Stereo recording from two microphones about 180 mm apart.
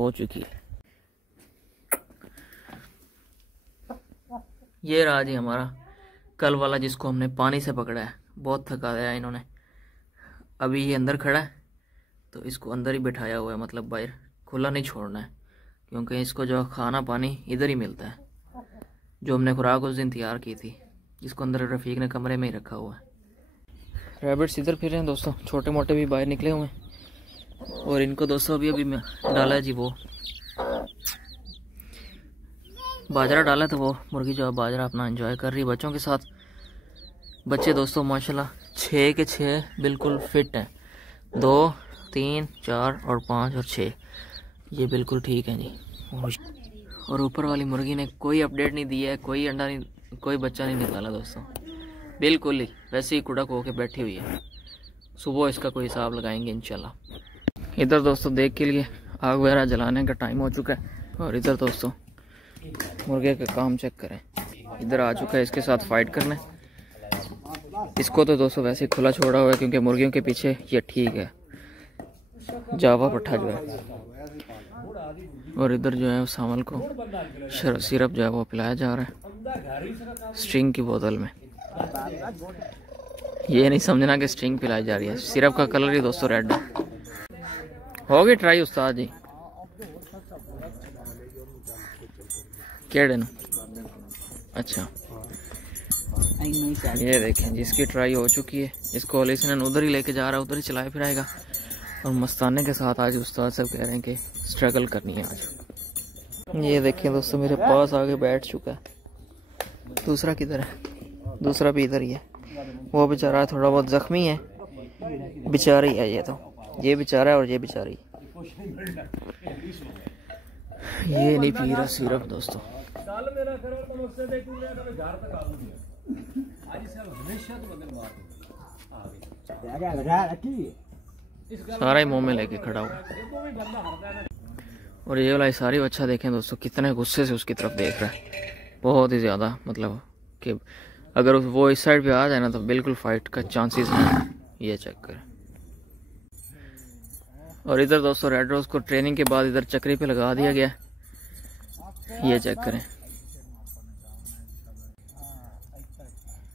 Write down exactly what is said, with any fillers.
हो चुकी है। ये रहा जी हमारा कल वाला जिसको हमने पानी से पकड़ा है। बहुत थका दिया इन्होंने। अभी ये अंदर खड़ा है तो इसको अंदर ही बिठाया हुआ है, मतलब बाहर खुला नहीं छोड़ना है, क्योंकि इसको जो खाना पानी इधर ही मिलता है। जो हमने खुराक उस दिन तैयार की थी, जिसको अंदर रफ़ीक ने कमरे में ही रखा हुआ है। रैबिट्स इधर फिर रहे हैं दोस्तों, छोटे मोटे भी बाहर निकले हुए हैं। और इनको दोस्तों अभी अभी डाला है जी वो बाजरा डाला, तो वो मुर्गी जो है बाजरा अपना एंजॉय कर रही है बच्चों के साथ। बच्चे दोस्तों माशाल्लाह छः के छः बिल्कुल फिट हैं। दो तीन चार और पाँच और छः ये बिल्कुल ठीक हैं जी। और ऊपर वाली मुर्गी ने कोई अपडेट नहीं दी है, कोई अंडा नहीं, कोई बच्चा नहीं निकाला दोस्तों, बिल्कुल ही वैसे ही कुड़क होके बैठी हुई है। सुबह इसका कोई हिसाब लगाएंगे इंशाल्लाह। इधर दोस्तों देख के लिए आग वगैरह जलाने का टाइम हो चुका है। और इधर दोस्तों मुर्गे का काम चेक करें, इधर आ चुका है इसके साथ फाइट करने। इसको तो दोस्तों वैसे खुला छोड़ा हुआ है क्योंकि मुर्गियों के पीछे ये ठीक है, जावा पट्ठा जो है। और इधर जो है सामल को सिरप जो है वो पिलाया जा रहा है स्ट्रिंग की बोतल में। ये नहीं समझना कि स्ट्रिंग पिलाई जा रही है, सिरप का कलर ही दोस्तों रेड है। हो गई ट्राई उस्ताद जी केड़े न? अच्छा ये देखें जिसकी ट्राई हो चुकी है, इसको लिसन उधर ही लेके जा रहा है, उधर ही चलाए फिराएगा। और मस्ताने के साथ आज उस्ताद सब कह रहे हैं कि स्ट्रगल करनी है आज। ये देखें दोस्तों मेरे पास आके बैठ चुका है। दूसरा किधर है? दूसरा भी इधर ही है। वो बेचारा थोड़ा बहुत जख्मी है, बेचारी है ये तो, ये बेचारा है और ये बेचारी। ये नहीं पी रहा सिरप दोस्तों। सारा ही मुंह में लेके खड़ा हुआ। और ये वाला सारी बच्चा देखें दोस्तों कितने गुस्से से उसकी तरफ देख रहा है, बहुत ही ज़्यादा, मतलब कि अगर वो इस साइड पे आ जाए ना तो बिल्कुल फाइट का चांसेस है। ये चेक कर। और इधर दोस्तों रेड रोज को ट्रेनिंग के बाद इधर चक्री पे लगा दिया गया, ये चेक करें।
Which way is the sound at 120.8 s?
15° right (ahead or behind).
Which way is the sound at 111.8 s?
10° right (ahead or behind).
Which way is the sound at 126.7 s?
70° right (ahead or behind).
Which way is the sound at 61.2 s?
Centre (ahead or behind).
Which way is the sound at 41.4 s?
Centre (ahead or behind).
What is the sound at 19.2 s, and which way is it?
A man's voice, centre (ahead or behind).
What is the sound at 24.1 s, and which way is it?
Speech, centre (ahead or behind).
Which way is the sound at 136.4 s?
15° right (ahead or behind).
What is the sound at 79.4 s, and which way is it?
Speech, 35° left (ahead or behind).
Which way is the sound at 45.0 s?
35° right (ahead or behind).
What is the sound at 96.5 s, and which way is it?
Speech, 5° right (ahead or behind).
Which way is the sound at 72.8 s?
Centre (ahead or behind).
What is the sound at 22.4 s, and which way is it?
Speech, 5° right (ahead or behind).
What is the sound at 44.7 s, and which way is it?
Speech, 25° right (ahead or behind).